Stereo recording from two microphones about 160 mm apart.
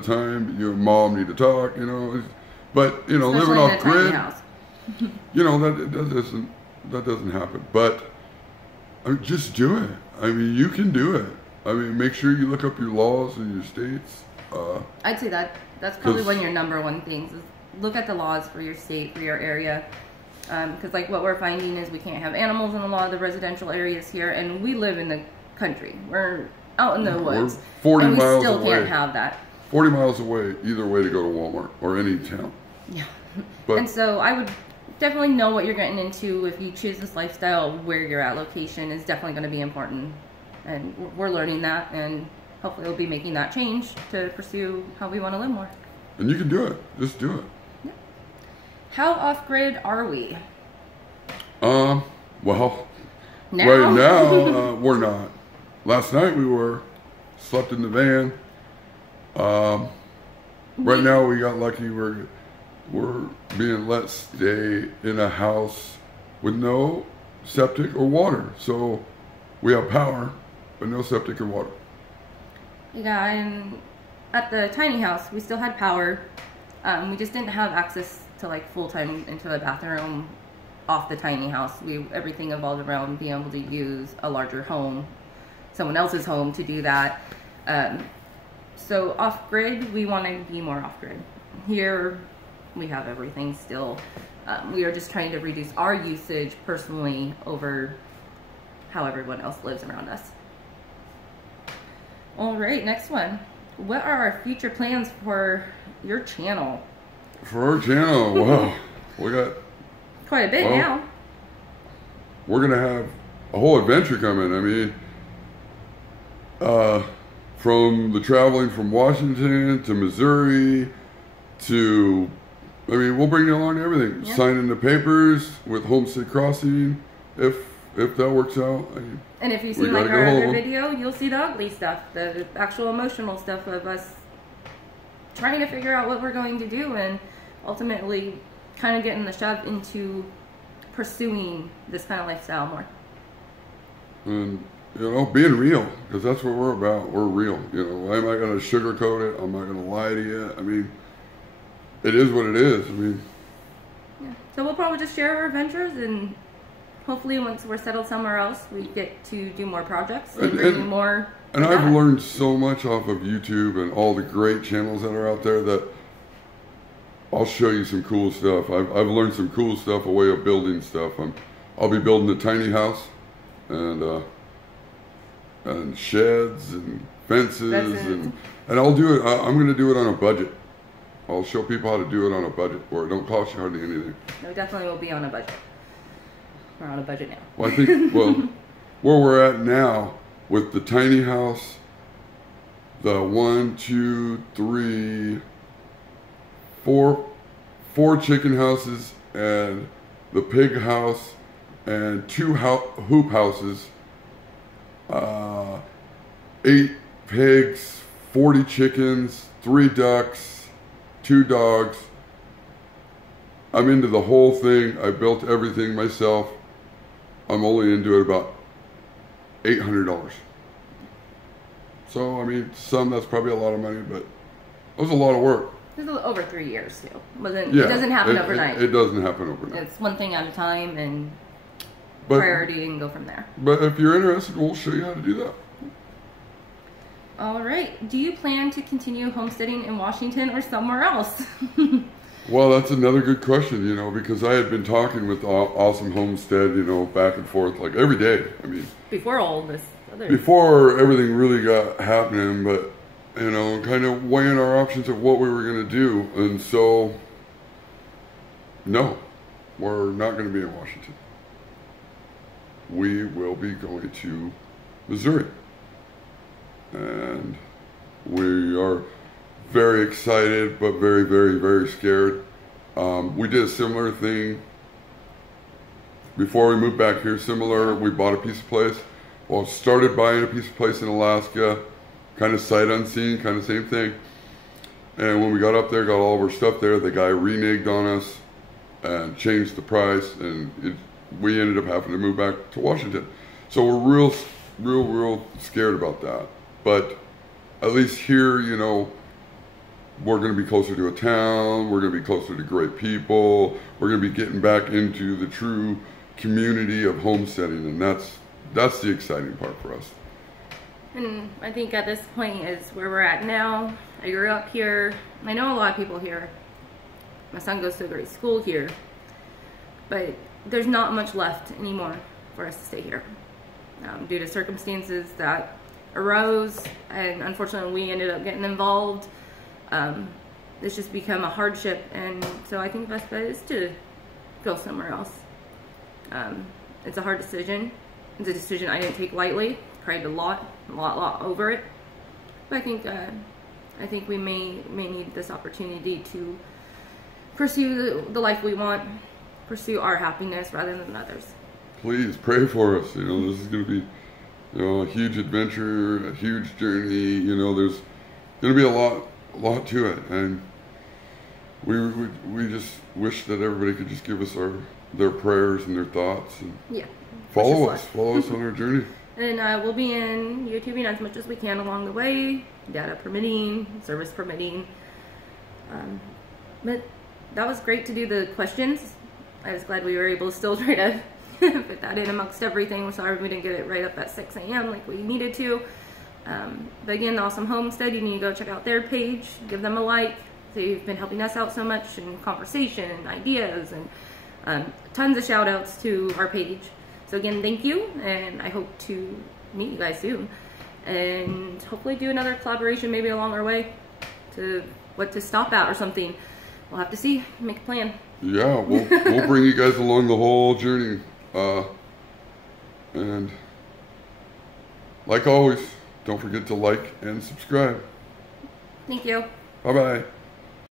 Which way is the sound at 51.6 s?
5° left (ahead or behind).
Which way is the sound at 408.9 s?
20° right (ahead or behind).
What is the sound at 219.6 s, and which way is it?
Speech, 5° left (ahead or behind).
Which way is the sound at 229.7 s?
30° right (ahead or behind).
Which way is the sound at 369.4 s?
20° right (ahead or behind).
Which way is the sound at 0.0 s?
5° left (ahead or behind).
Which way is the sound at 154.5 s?
15° right (ahead or behind).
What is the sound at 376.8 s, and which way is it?
A woman's voice, 15° right (ahead or behind).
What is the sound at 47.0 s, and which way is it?
Speech, 10° left (ahead or behind).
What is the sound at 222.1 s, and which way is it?
Speech, 5° left (ahead or behind).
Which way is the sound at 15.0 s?
25° right (ahead or behind).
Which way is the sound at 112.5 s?
10° left (ahead or behind).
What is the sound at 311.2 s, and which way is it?
A woman's voice, 10° right (ahead or behind).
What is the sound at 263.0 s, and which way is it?
Speech, 10° left (ahead or behind).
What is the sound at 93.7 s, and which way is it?
A woman's voice, 15° right (ahead or behind).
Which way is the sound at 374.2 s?
15° right (ahead or behind).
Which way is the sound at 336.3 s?
15° right (ahead or behind).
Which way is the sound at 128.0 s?
5° left (ahead or behind).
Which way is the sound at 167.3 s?
5° left (ahead or behind).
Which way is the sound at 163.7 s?
5° left (ahead or behind).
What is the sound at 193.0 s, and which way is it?
Speech, 5° left (ahead or behind).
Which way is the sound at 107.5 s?
10° left (ahead or behind).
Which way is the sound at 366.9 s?
20° right (ahead or behind).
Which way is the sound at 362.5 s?
5° left (ahead or behind).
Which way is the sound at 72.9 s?
20° right (ahead or behind).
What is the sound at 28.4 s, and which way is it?
A woman's voice, 25° right (ahead or behind).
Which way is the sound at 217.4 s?
Centre (ahead or behind).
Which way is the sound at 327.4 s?
20° right (ahead or behind).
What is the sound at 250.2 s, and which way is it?
Speech, 10° left (ahead or behind).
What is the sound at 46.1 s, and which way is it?
Speech, 10° left (ahead or behind).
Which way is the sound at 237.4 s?
25° right (ahead or behind).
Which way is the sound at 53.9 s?
5° left (ahead or behind).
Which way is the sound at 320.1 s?
15° right (ahead or behind).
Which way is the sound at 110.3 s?
20° right (ahead or behind).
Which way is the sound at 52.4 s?
10° left (ahead or behind).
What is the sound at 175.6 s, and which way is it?
Speech, 10° left (ahead or behind).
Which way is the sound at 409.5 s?
5° left (ahead or behind).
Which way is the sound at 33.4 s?
20° right (ahead or behind).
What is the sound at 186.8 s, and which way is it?
Speech, 15° right (ahead or behind).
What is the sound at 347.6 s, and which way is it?
Speech, 20° right (ahead or behind).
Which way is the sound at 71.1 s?
5° left (ahead or behind).